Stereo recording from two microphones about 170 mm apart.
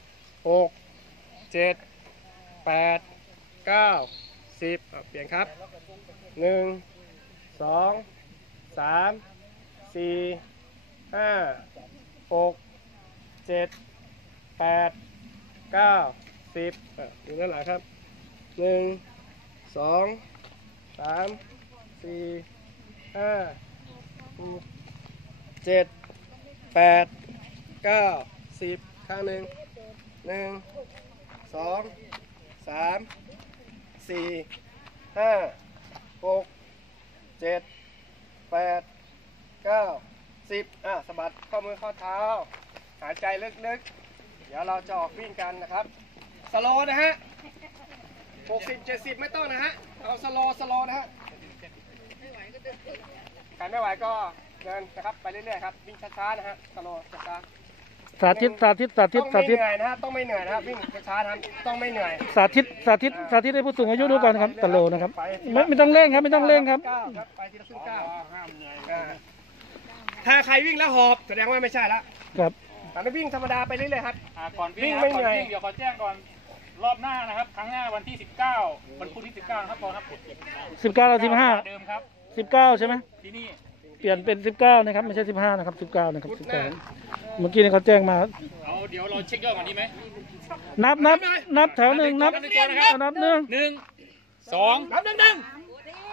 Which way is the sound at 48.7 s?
75° right (ahead or behind).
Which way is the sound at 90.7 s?
25° left (ahead or behind).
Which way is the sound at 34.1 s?
10° left (ahead or behind).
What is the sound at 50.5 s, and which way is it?
Speech, 40° right (ahead or behind).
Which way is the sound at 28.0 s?
30° left (ahead or behind).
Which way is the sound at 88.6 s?
60° right (ahead or behind).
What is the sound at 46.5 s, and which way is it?
Speech, 70° right (ahead or behind).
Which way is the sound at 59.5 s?
5° right (ahead or behind).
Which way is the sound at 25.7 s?
55° left (ahead or behind).